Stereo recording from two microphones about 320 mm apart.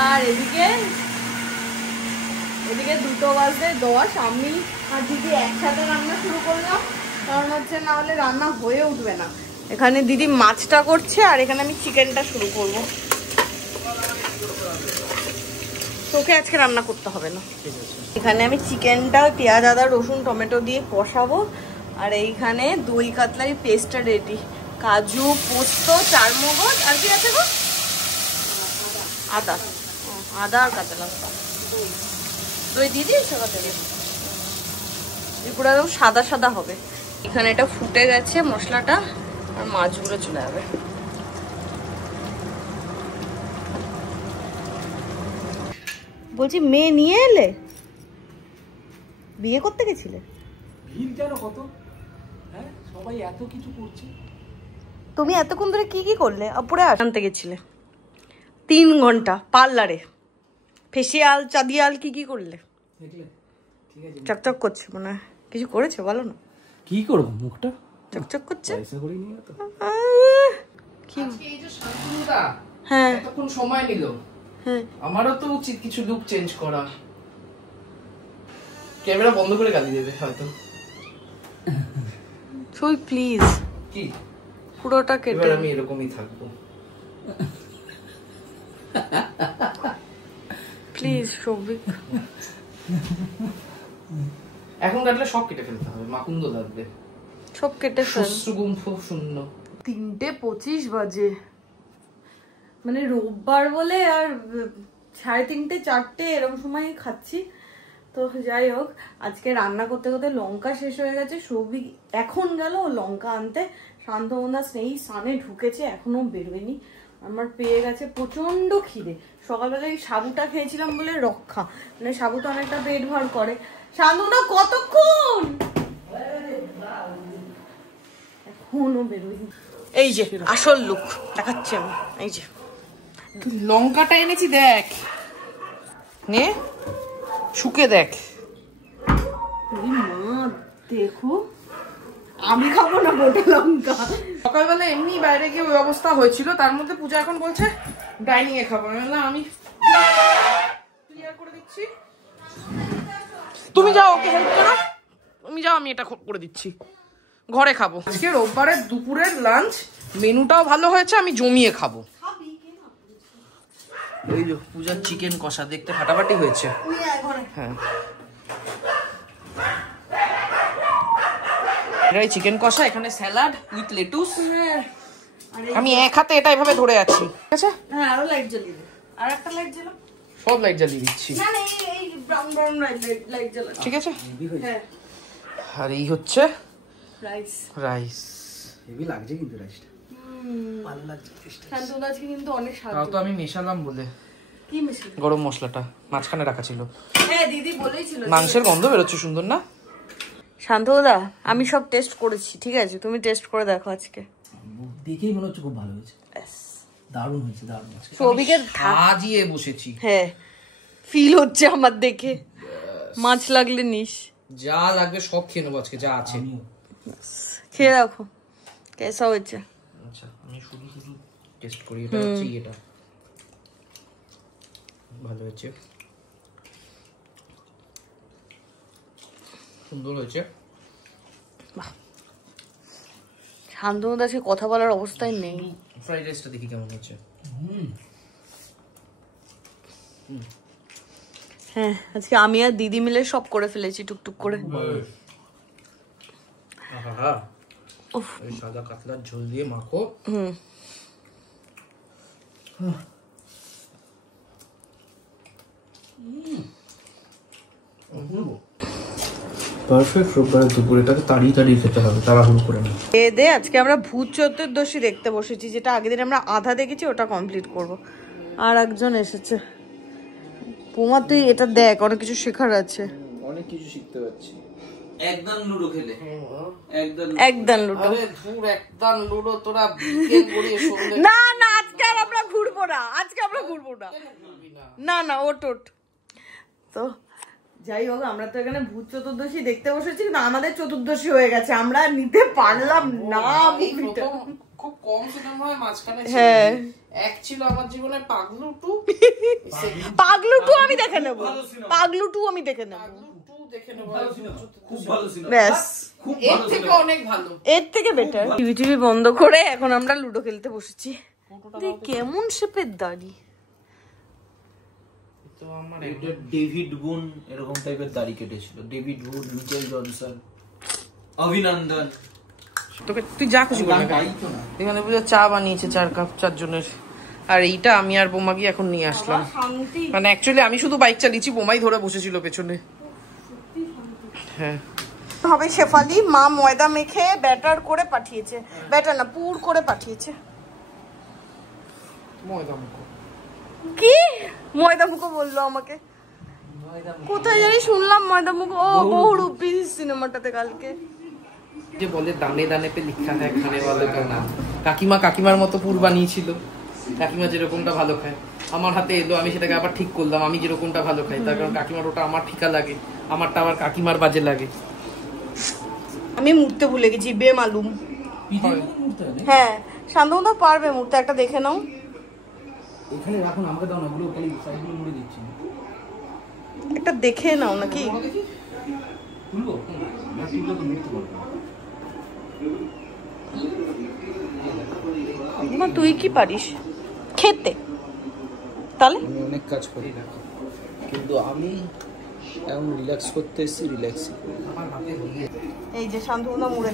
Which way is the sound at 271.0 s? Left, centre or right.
Centre.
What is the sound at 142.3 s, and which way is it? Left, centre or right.
A woman's voice, centre.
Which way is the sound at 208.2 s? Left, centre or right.
Centre.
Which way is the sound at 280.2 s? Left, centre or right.
Centre.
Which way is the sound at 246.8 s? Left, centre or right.
Centre.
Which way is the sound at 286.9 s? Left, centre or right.
Centre.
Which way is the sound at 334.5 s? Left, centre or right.
Centre.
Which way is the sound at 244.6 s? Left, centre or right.
Left.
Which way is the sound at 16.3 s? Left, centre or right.
Centre.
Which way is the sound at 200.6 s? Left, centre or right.
Centre.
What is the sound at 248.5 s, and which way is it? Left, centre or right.
Speech, left.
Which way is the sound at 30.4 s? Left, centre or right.
Centre.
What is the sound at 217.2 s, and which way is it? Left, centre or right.
Speech, centre.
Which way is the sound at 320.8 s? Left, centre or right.
Centre.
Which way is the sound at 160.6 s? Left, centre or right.
Centre.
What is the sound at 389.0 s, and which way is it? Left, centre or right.
Speech, centre.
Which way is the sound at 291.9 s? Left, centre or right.
Centre.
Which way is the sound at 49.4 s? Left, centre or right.
Centre.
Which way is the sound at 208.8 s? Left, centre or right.
Left.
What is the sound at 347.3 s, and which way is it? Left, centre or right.
A woman's voice, centre.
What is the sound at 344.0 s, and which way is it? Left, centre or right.
A woman's voice, centre.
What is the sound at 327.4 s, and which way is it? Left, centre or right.
A woman's voice, centre.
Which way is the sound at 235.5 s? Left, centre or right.
Left.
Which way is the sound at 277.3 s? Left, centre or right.
Centre.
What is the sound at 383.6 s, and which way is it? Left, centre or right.
Speech, centre.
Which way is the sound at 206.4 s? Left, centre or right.
Centre.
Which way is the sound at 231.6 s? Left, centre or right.
Centre.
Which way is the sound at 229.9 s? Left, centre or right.
Left.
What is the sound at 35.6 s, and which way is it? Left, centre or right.
A woman's voice, centre.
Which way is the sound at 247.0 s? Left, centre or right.
Left.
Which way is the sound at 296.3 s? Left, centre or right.
Centre.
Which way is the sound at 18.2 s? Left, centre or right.
Centre.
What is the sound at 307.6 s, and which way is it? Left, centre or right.
A woman's voice, centre.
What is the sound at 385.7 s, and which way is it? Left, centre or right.
A woman's voice, centre.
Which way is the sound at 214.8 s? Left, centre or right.
Left.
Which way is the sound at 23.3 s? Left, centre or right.
Centre.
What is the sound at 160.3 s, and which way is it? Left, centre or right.
Speech, right.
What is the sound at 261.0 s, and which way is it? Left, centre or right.
A woman's voice, centre.